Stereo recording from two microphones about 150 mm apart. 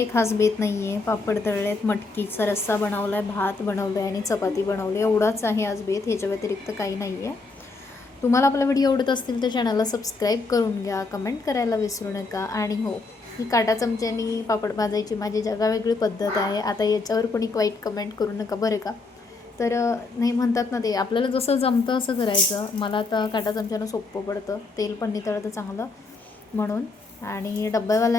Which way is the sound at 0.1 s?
20° left (ahead or behind).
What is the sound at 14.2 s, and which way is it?
A woman's voice, 20° left (ahead or behind).